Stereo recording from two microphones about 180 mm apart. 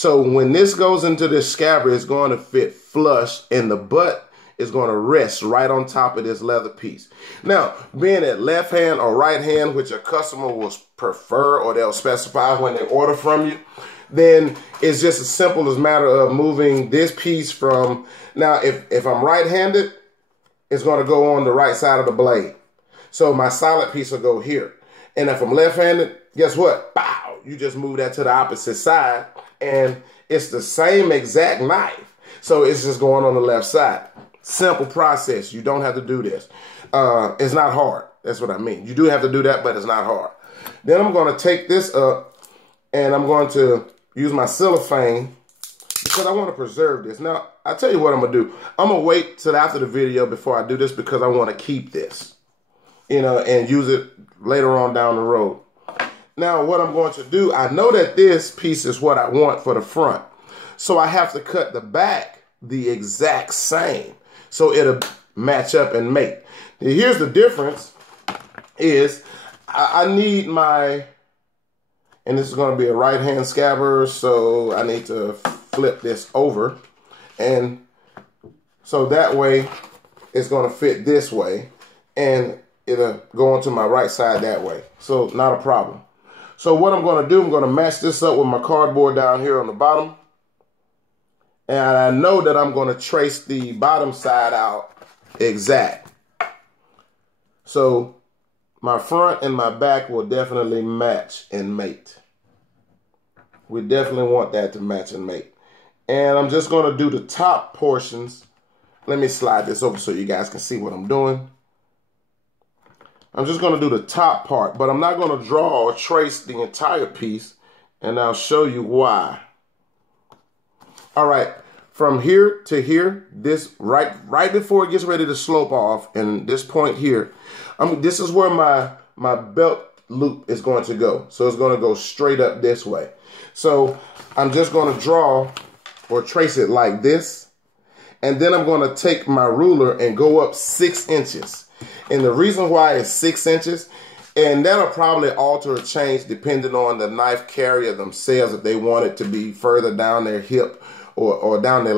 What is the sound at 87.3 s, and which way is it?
Speech, 15° right (ahead or behind).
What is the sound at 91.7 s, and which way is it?
Speech, 15° right (ahead or behind).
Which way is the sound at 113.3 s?
15° right (ahead or behind).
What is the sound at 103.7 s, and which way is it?
Speech, 15° right (ahead or behind).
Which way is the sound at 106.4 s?
15° right (ahead or behind).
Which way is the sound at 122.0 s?
25° right (ahead or behind).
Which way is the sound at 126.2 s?
25° right (ahead or behind).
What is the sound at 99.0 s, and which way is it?
Speech, 15° right (ahead or behind).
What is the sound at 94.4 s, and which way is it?
Speech, 20° right (ahead or behind).